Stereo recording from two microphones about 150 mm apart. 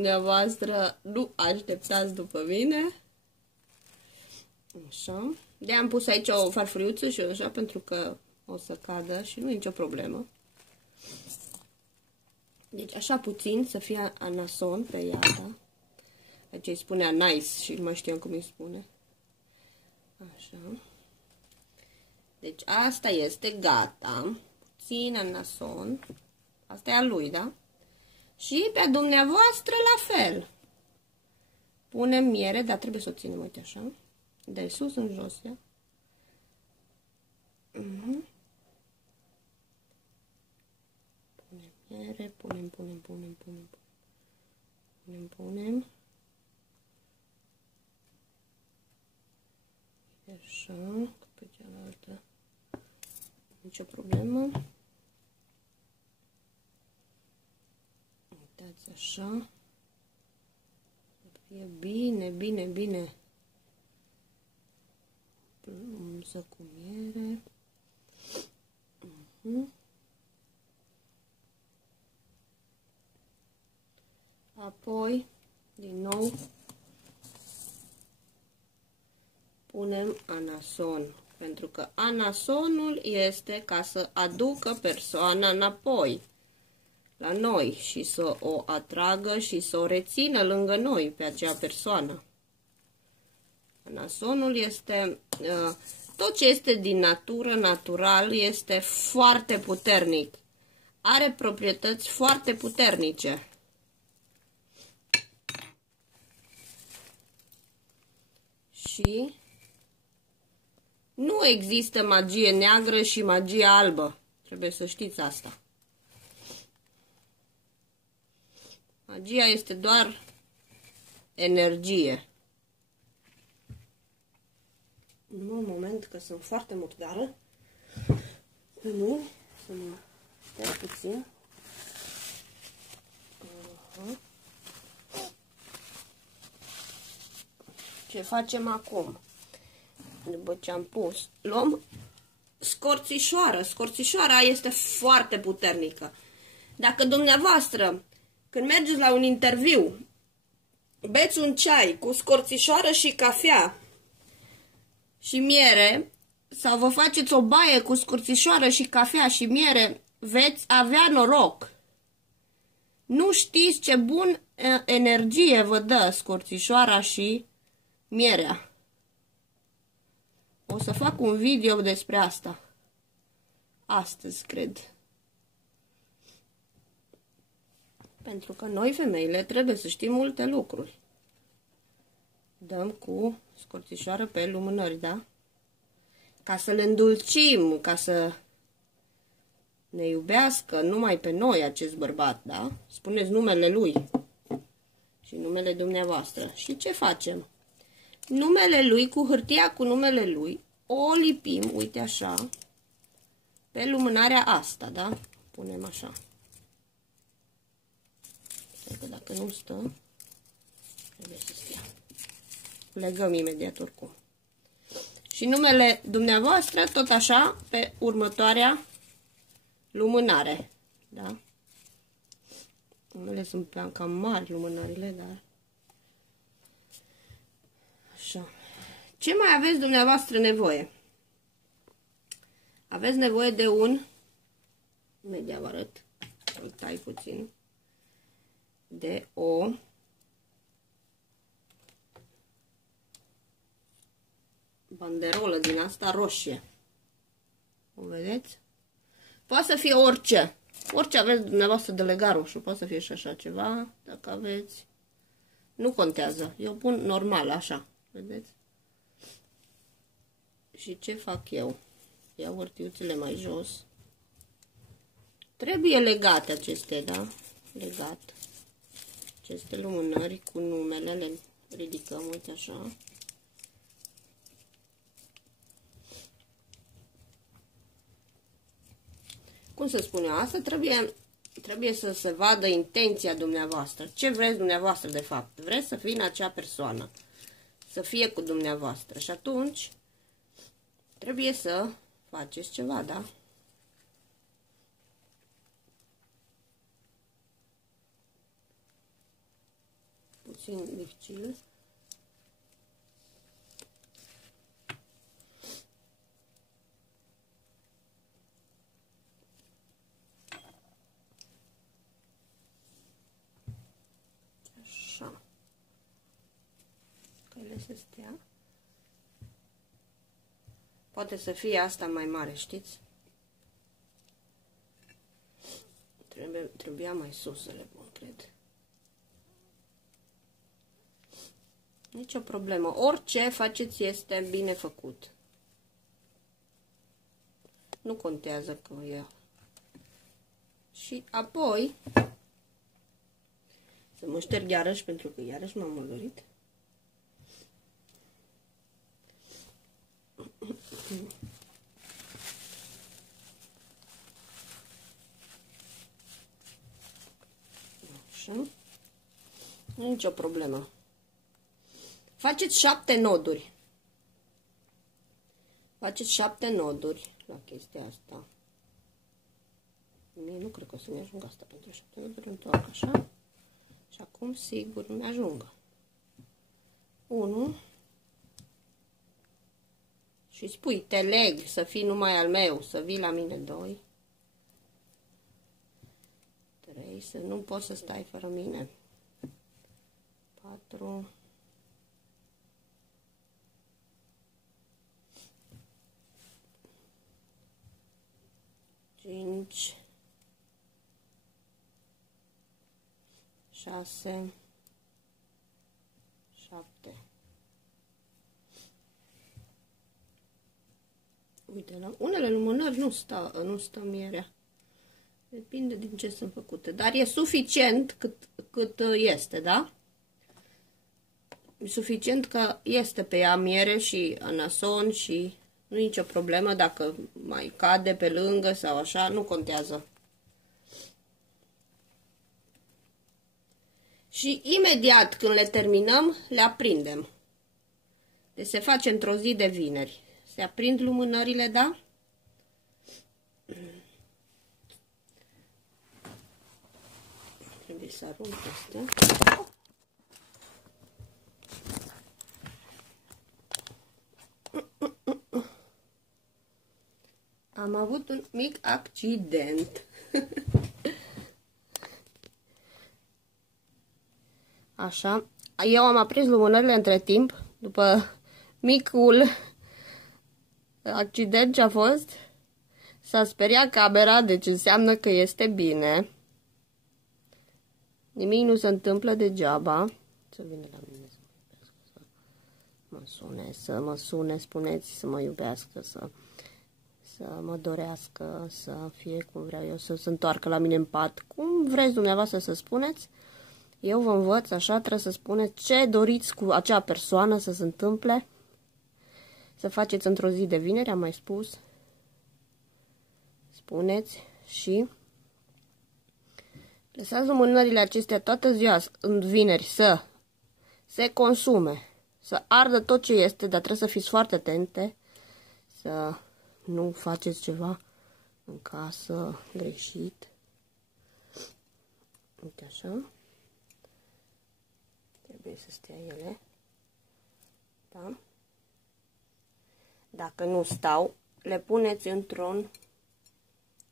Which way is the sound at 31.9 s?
50° right (ahead or behind).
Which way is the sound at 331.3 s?
35° right (ahead or behind).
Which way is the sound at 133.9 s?
20° right (ahead or behind).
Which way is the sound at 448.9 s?
40° right (ahead or behind).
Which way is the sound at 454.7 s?
35° right (ahead or behind).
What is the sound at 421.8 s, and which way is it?
Speech, 50° right (ahead or behind).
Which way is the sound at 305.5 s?
35° right (ahead or behind).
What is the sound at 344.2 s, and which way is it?
Speech, 50° right (ahead or behind).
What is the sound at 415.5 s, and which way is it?
Speech, 50° right (ahead or behind).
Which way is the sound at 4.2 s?
40° right (ahead or behind).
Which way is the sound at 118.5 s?
40° right (ahead or behind).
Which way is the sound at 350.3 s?
40° right (ahead or behind).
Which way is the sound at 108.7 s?
40° right (ahead or behind).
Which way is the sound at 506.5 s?
30° right (ahead or behind).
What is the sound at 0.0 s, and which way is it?
Speech, 45° right (ahead or behind).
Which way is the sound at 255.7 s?
60° right (ahead or behind).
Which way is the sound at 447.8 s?
45° right (ahead or behind).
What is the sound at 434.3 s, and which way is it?
A woman's voice, 40° right (ahead or behind).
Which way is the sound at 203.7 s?
45° right (ahead or behind).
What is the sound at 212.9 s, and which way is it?
Speech, 40° right (ahead or behind).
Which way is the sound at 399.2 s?
40° right (ahead or behind).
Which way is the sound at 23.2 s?
40° right (ahead or behind).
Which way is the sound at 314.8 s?
30° right (ahead or behind).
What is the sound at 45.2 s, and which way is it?
A woman's voice, 50° right (ahead or behind).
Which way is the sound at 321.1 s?
35° right (ahead or behind).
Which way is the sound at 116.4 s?
40° right (ahead or behind).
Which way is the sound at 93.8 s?
45° right (ahead or behind).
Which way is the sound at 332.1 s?
35° right (ahead or behind).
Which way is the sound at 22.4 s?
40° right (ahead or behind).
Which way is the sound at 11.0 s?
40° right (ahead or behind).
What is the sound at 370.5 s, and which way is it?
Speech, 40° right (ahead or behind).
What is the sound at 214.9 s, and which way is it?
Chewing, 35° right (ahead or behind).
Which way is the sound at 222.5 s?
45° right (ahead or behind).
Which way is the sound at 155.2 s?
45° right (ahead or behind).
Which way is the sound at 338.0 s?
35° right (ahead or behind).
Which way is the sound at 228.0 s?
55° right (ahead or behind).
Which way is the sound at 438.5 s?
45° right (ahead or behind).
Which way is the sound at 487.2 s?
30° right (ahead or behind).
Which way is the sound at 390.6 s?
40° right (ahead or behind).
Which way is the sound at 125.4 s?
50° right (ahead or behind).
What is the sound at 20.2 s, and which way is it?
A woman's voice, 40° right (ahead or behind).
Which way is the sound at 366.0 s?
40° right (ahead or behind).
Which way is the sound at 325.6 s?
35° right (ahead or behind).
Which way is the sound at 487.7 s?
30° right (ahead or behind).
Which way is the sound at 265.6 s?
40° right (ahead or behind).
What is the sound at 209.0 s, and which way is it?
Speech, 40° right (ahead or behind).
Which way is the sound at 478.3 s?
30° right (ahead or behind).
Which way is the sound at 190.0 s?
45° right (ahead or behind).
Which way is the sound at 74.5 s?
40° right (ahead or behind).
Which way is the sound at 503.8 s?
30° right (ahead or behind).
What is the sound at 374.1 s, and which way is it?
Speech, 40° right (ahead or behind).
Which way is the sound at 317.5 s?
35° right (ahead or behind).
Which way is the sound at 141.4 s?
20° right (ahead or behind).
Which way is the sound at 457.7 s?
60° right (ahead or behind).